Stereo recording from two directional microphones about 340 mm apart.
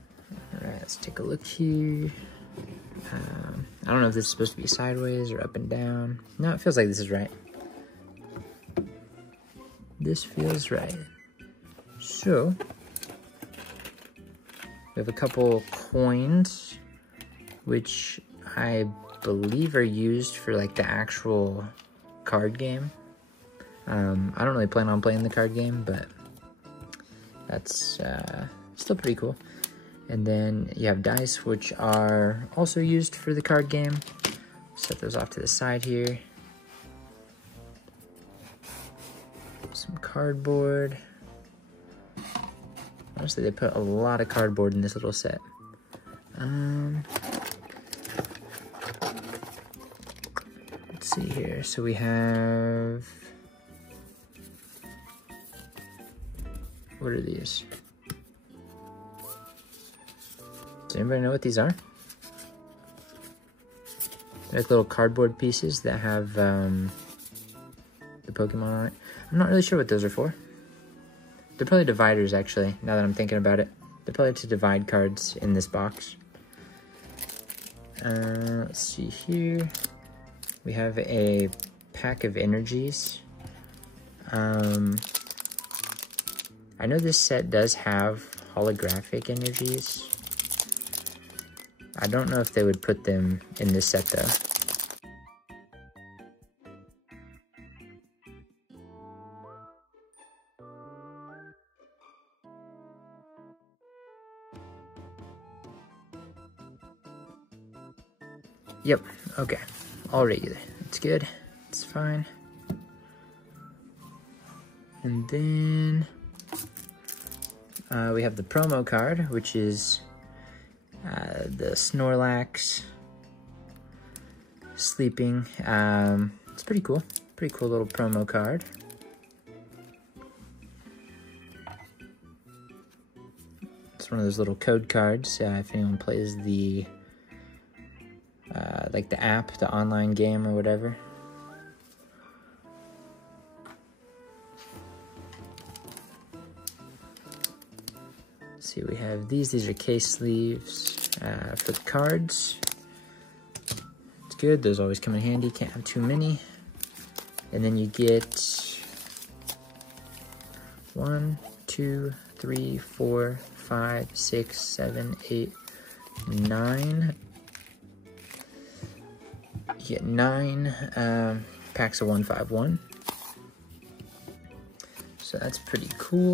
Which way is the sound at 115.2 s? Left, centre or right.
Centre.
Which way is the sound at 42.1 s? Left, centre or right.
Right.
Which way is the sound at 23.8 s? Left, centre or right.
Centre.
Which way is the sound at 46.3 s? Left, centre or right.
Centre.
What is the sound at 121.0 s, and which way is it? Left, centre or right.
Speech, centre.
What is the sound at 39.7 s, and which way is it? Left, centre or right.
Speech, centre.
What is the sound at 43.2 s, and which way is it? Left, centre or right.
Speech, centre.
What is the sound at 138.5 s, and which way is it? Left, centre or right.
Speech, centre.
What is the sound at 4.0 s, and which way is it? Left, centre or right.
Speech, left.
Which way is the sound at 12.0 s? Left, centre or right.
Centre.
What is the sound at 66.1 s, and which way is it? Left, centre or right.
Speech, centre.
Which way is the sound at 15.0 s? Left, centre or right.
Centre.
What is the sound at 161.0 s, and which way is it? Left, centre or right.
Speech, centre.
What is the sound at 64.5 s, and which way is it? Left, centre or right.
Speech, centre.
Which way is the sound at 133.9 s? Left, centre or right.
Centre.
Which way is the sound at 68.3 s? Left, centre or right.
Centre.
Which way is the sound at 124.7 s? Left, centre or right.
Centre.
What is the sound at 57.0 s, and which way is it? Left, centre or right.
Speech, centre.